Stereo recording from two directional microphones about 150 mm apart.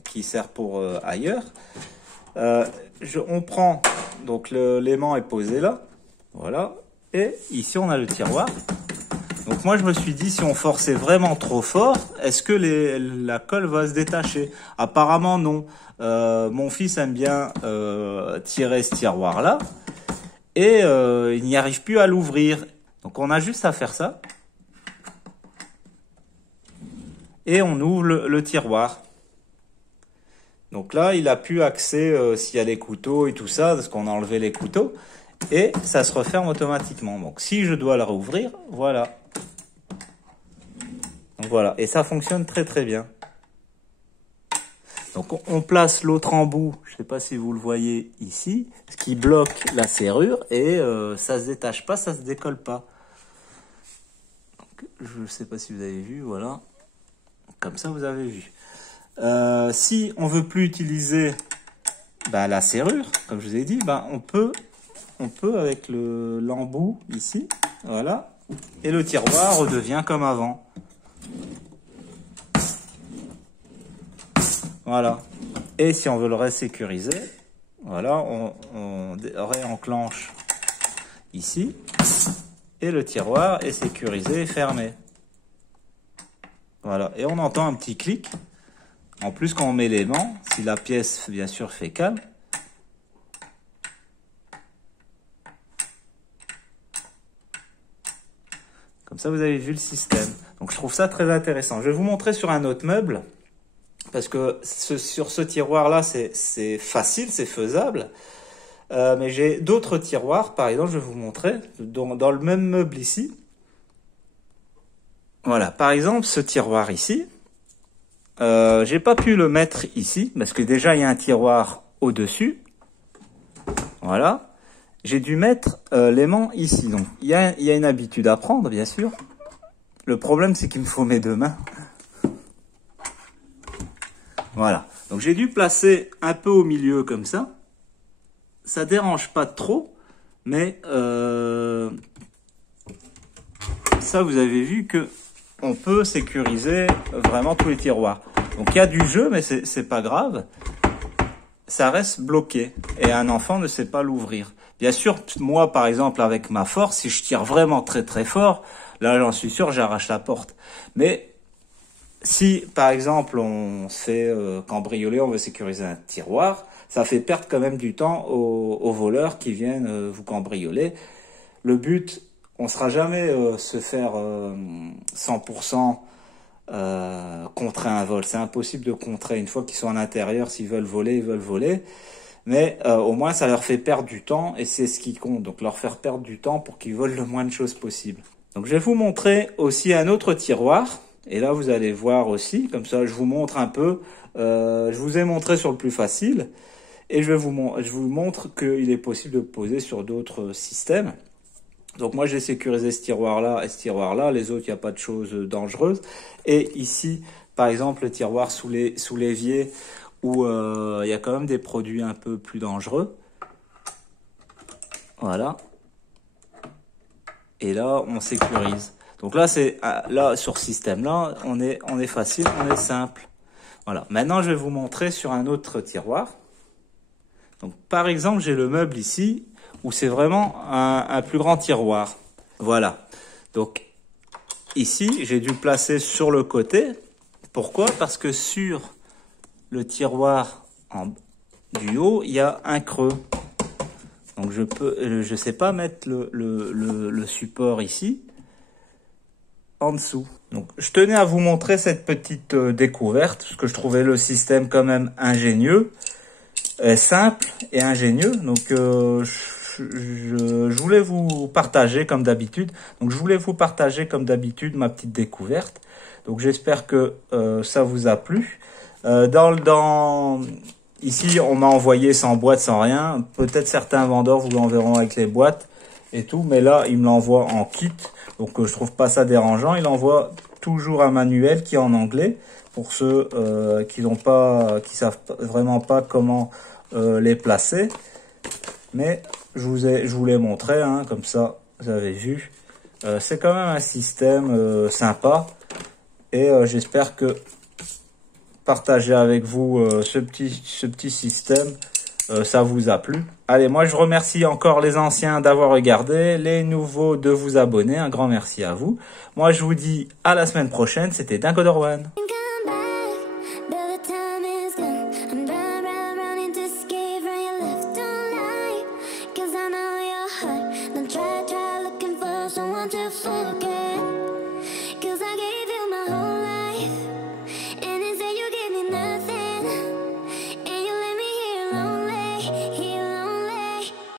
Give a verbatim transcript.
qui sert pour euh, ailleurs. Euh, je, on prend, donc l'aimant est posé là, voilà, et ici on a le tiroir. Donc moi je me suis dit, si on forçait vraiment trop fort, est-ce que les, la colle va se détacher? Apparemment non. Euh, mon fils aime bien euh, tirer ce tiroir là, et euh, il n'y arrive plus à l'ouvrir. Donc on a juste à faire ça. Et on ouvre le, le tiroir. Donc là, il a pu accès euh, s'il y a les couteaux et tout ça, parce qu'on a enlevé les couteaux. Et ça se referme automatiquement. Donc si je dois le rouvrir, voilà. Donc voilà, et ça fonctionne très très bien. Donc on, on place l'autre embout, je ne sais pas si vous le voyez ici, ce qui bloque la serrure et euh, ça se détache pas, ça se décolle pas. Donc, je ne sais pas si vous avez vu, voilà. Comme ça, vous avez vu. Euh, si on veut plus utiliser bah, la serrure, comme je vous ai dit, bah, on peut, on peut avec le l'embout ici, voilà, et le tiroir redevient comme avant. Voilà. Et si on veut le resécuriser, voilà, on, on réenclenche ici, et le tiroir est sécurisé et fermé. Voilà, et on entend un petit clic. En plus, quand on met l'aimant, si la pièce, bien sûr, fait calme, comme ça, vous avez vu le système. Donc, je trouve ça très intéressant. Je vais vous montrer sur un autre meuble, parce que ce, sur ce tiroir-là, c'est facile, c'est faisable. Euh, mais j'ai d'autres tiroirs, par exemple, je vais vous montrer, dans, dans le même meuble ici. Voilà, par exemple, ce tiroir ici, euh, j'ai pas pu le mettre ici, parce que déjà, il y a un tiroir au-dessus. Voilà. J'ai dû mettre euh, l'aimant ici. Donc, il y a, il y a une habitude à prendre, bien sûr. Le problème, c'est qu'il me faut mes deux mains. Voilà. Donc, j'ai dû placer un peu au milieu, comme ça. Ça dérange pas trop, mais euh, ça, vous avez vu que on peut sécuriser vraiment tous les tiroirs. Donc il y a du jeu, mais c'est pas grave. Ça reste bloqué et un enfant ne sait pas l'ouvrir. Bien sûr, moi par exemple avec ma force, si je tire vraiment très très fort, là j'en suis sûr, j'arrache la porte. Mais si par exemple on se fait euh, cambrioler, on veut sécuriser un tiroir, ça fait perdre quand même du temps aux, aux voleurs qui viennent euh, vous cambrioler. Le but, on ne sera jamais euh, se faire euh, cent pour cent euh, contrer un vol. C'est impossible de contrer. Une fois qu'ils sont à l'intérieur, s'ils veulent voler, ils veulent voler. Mais euh, au moins, ça leur fait perdre du temps et c'est ce qui compte. Donc, leur faire perdre du temps pour qu'ils volent le moins de choses possible. Donc, je vais vous montrer aussi un autre tiroir. Et là, vous allez voir aussi, comme ça, je vous montre un peu. Euh, je vous ai montré sur le plus facile. Et je, vais vous, je vous montre qu'il est possible de poser sur d'autres systèmes. Donc, moi, j'ai sécurisé ce tiroir-là et ce tiroir-là. Les autres, il n'y a pas de choses dangereuses. Et ici, par exemple, le tiroir sous les, sous l'évier, où euh, il y a quand même des produits un peu plus dangereux. Voilà. Et là, on sécurise. Donc là, c'est là sur ce système-là, on est, on est facile, on est simple. Voilà. Maintenant, je vais vous montrer sur un autre tiroir. Donc, par exemple, j'ai le meuble ici, où c'est vraiment un, un plus grand tiroir. Voilà. Donc, ici, j'ai dû le placer sur le côté. Pourquoi? Parce que sur le tiroir en, du haut, il y a un creux. Donc je peux, je sais pas mettre le, le, le, le support ici en dessous. Donc je tenais à vous montrer cette petite euh, découverte parce que je trouvais le système quand même ingénieux, euh, simple et ingénieux. Donc euh, je, je, je voulais vous partager comme d'habitude. Donc je voulais vous partager comme d'habitude ma petite découverte. Donc j'espère que euh, ça vous a plu. Euh, dans, dans, ici, on m'a envoyé sans boîte, sans rien. Peut-être certains vendeurs vous l'enverront avec les boîtes et tout, mais là, il me l'envoie en kit. Donc, euh, je trouve pas ça dérangeant. Il envoie toujours un manuel qui est en anglais pour ceux euh, qui n'ont pas, qui savent vraiment pas comment euh, les placer. Mais je vous ai, je vous l'ai montré, hein, comme ça, vous avez vu. Euh, c'est quand même un système euh, sympa et euh, j'espère que partager avec vous euh, ce petit ce petit système, euh, ça vous a plu. Allez, moi je remercie encore les anciens d'avoir regardé, les nouveaux de vous abonner, un grand merci à vous. Moi je vous dis à la semaine prochaine, c'était Dingo Dorwan.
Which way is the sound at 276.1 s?
30° left (ahead or behind).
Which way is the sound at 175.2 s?
Centre (ahead or behind).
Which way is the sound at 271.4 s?
5° right (ahead or behind).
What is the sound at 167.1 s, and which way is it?
Speech, 5° right (ahead or behind).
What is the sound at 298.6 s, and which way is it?
Speech, 20° right (ahead or behind).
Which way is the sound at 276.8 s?
20° right (ahead or behind).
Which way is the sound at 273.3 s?
20° right (ahead or behind).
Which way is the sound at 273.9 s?
5° right (ahead or behind).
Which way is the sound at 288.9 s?
15° right (ahead or behind).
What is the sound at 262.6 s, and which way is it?
Speech, 5° right (ahead or behind).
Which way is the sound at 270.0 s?
20° right (ahead or behind).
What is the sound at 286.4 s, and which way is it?
Speech, 15° right (ahead or behind).